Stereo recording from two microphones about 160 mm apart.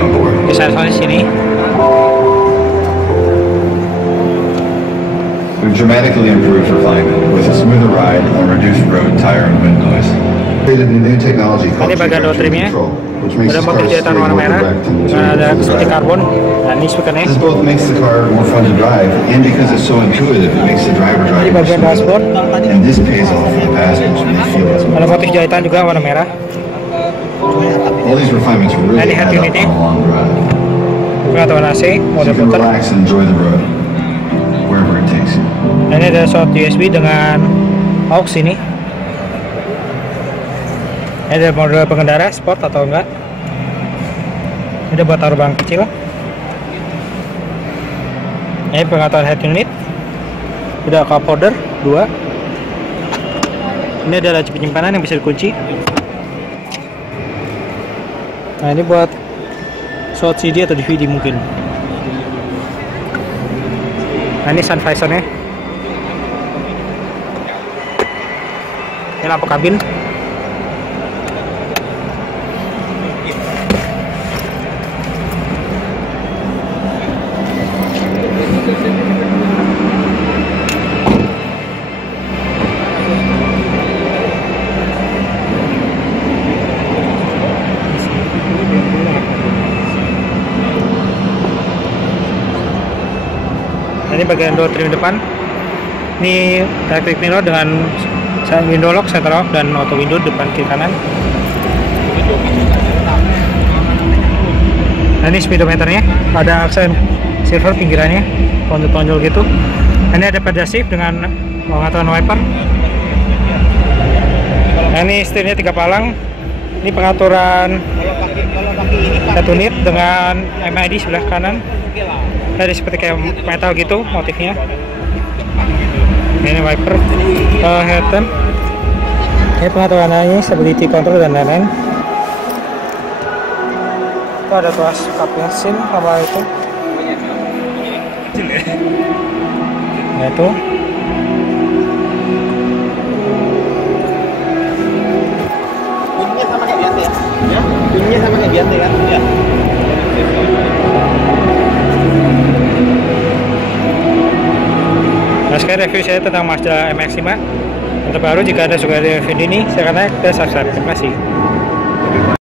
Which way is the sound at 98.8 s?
Centre (ahead or behind).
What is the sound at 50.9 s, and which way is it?
Speech, 5° right (ahead or behind).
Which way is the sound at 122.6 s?
5° right (ahead or behind).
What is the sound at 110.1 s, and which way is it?
Speech, 15° right (ahead or behind).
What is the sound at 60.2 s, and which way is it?
Speech, 10° left (ahead or behind).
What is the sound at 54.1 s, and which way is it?
Speech, centre (ahead or behind).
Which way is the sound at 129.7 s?
10° right (ahead or behind).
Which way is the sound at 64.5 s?
15° right (ahead or behind).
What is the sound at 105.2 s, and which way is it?
Speech, 5° right (ahead or behind).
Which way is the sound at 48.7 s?
Centre (ahead or behind).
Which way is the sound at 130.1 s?
20° right (ahead or behind).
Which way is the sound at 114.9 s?
5° right (ahead or behind).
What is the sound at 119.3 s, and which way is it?
A man's voice, 15° right (ahead or behind).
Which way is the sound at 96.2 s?
10° right (ahead or behind).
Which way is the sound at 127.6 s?
Centre (ahead or behind).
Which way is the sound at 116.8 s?
15° right (ahead or behind).